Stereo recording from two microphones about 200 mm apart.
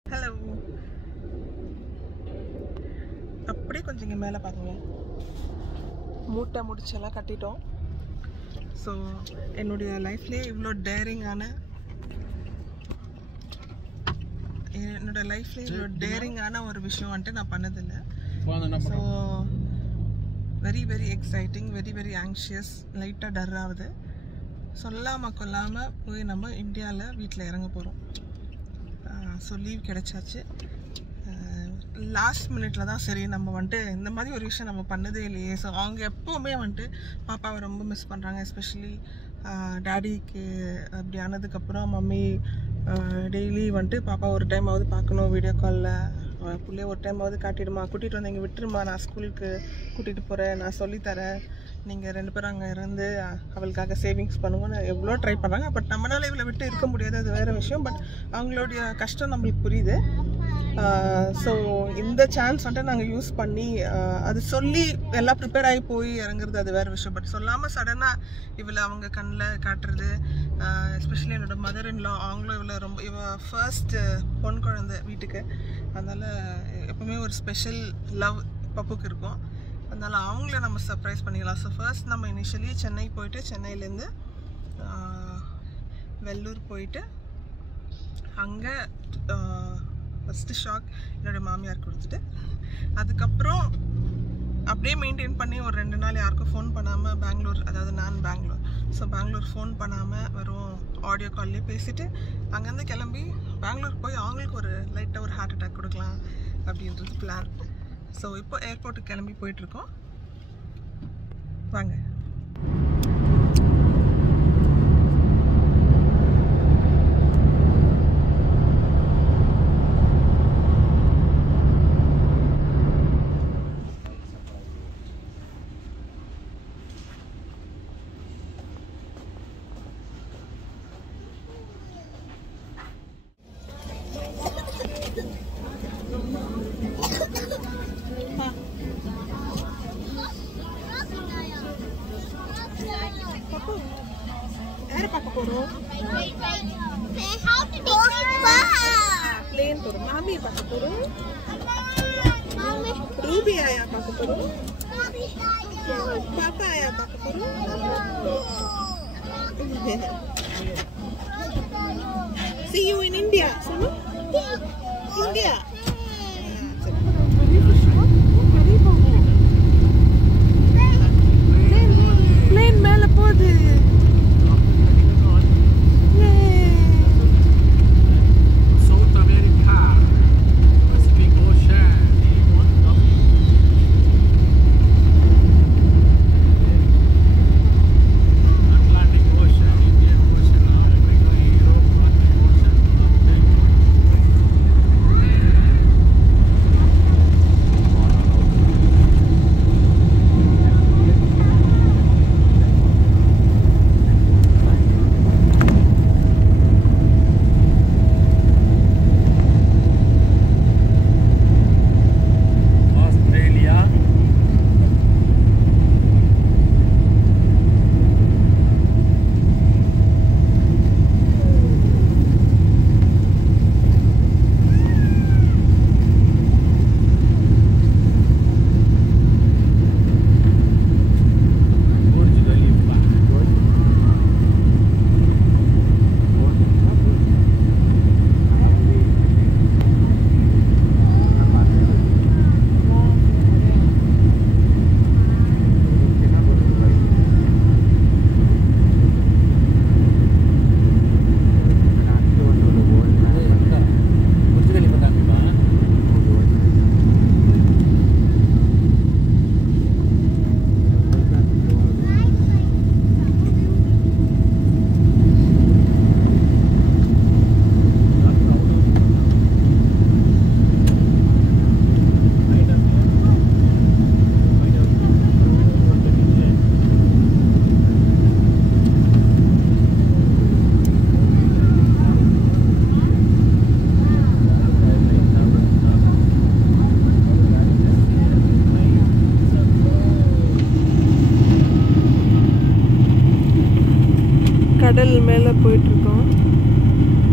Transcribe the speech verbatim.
Hello, அப்படியே கொஞ்சம் இங்கே மேலே பாருங்க, மூட்டை முடிச்செல்லாம் கட்டிட்டோம். ஸோ என்னுடைய லைஃப்லேயே இவ்வளோ டேரிங்கான என்னோட லைஃப்லேயே இவ்வளோ டேரிங்கான ஒரு விஷயம் வந்துட்டு நான் பண்ணதில்லை. So very very exciting, very very anxious, லைட்டாக டர் ஆகுது. சொல்லாமல் கொள்ளாமல் போய் நம்ம இந்தியாவில் வீட்டில் இறங்க போகிறோம். ஸோ லீவ் கிடைச்சாச்சு. லாஸ்ட் மினிட்ல தான் சரி நம்ம வந்துட்டு இந்த மாதிரி ஒரு விஷயம் நம்ம பண்ணதே இல்லையே. ஸோ அவங்க எப்போவுமே வந்துட்டு பாப்பாவை ரொம்ப மிஸ் பண்ணுறாங்க. எஸ்பெஷலி டேடிக்கு அப்படி ஆனதுக்கப்புறம் மம்மி டெய்லி வந்துட்டு பாப்பா ஒரு டைமாவது பார்க்கணும், வீடியோ காலில் பிள்ளைய ஒரு டைமாவது காட்டிடுமா, கூட்டிகிட்டு வந்து இங்கே விட்டுருமா, நான் ஸ்கூலுக்கு கூட்டிகிட்டு போகிறேன், நான் சொல்லித்தரேன், நீங்கள் ரெண்டு பேரும் அங்கே இருந்து அவளுக்காக சேவிங்ஸ் பண்ணுங்கன்னு எவ்வளோ ட்ரை பண்ணுறாங்க. பட் நம்மளால் இவ்வளோ விட்டு இருக்க முடியாது, அது வேறு விஷயம். பட் அவங்களுடைய கஷ்டம் நம்மளுக்கு புரியுது. ஸோ இந்த சான்ஸ் வந்துட்டு நாங்கள் யூஸ் பண்ணி அது சொல்லி எல்லாம் ப்ரிப்பேர் ஆகி போய் இறங்குறது அது வேறு விஷயம். பட் சொல்லாமல் சடனாக இவளை அவங்க கண்ணில் காட்டுறது, எஸ்பெஷலி என்னோட மதர் இன்லா, அவங்களும் இவளை ரொம்ப இவ ஃபர்ஸ்ட் பொன் குழந்தை வீட்டுக்கு, அதனால் எப்பவுமே ஒரு ஸ்பெஷல் லவ் பப்புக்கு இருக்கும். அதனால் அவங்கள நம்ம சர்ப்ரைஸ் பண்ணிக்கலாம். ஸோ ஃபர்ஸ்ட் நம்ம இனிஷியலி சென்னை போயிட்டு சென்னையிலேருந்து வெள்ளூர் போயிட்டு அங்கே ஃபஸ்ட்டு ஷாக் என்னோடய மாமியார் கொடுத்துட்டு, அதுக்கப்புறம் அப்படியே மெயின்டைன் பண்ணி ஒரு ரெண்டு நாள் யாருக்கும் ஃபோன் பண்ணாமல் பெங்களூர், அதாவது நான் பெங்களூர், ஸோ பெங்களூர் ஃபோன் பண்ணாமல் வெறும் ஆடியோ கால்லேயே பேசிவிட்டு அங்கேருந்து கிளம்பி பெங்களூர் போய் அவங்களுக்கு ஒரு லைட்டாக ஒரு ஹார்ட் அட்டாக் கொடுக்கலாம் அப்படின்றது பிளான். ஸோ இப்போ ஏர்போர்ட்டுக்கு கிளம்பி போயிட்டுருக்கோம். வாங்க. Mami pakai turun. Ruby ayah pakai turun. Papa ayah pakai turun. See you in India, sama? India. Plane மேல போகுது. கடல் மேலே போயிட்டுருக்கோம்.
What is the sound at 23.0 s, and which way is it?
Speech, 5° left (ahead or behind).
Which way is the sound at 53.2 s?
5° left (ahead or behind).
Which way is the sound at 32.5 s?
5° left (ahead or behind).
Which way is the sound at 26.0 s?
Centre (ahead or behind).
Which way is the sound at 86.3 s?
Centre (ahead or behind).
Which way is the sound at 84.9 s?
Centre (ahead or behind).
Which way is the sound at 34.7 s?
5° left (ahead or behind).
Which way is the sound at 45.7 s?
5° left (ahead or behind).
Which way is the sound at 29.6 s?
Centre (ahead or behind).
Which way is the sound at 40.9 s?
5° left (ahead or behind).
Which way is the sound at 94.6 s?
Centre (ahead or behind).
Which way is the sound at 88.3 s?
5° right (ahead or behind).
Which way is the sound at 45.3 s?
Centre (ahead or behind).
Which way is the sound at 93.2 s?
Centre (ahead or behind).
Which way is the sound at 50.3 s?
5° left (ahead or behind).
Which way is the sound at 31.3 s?
65° left (ahead or behind).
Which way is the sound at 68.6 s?
Centre (ahead or behind).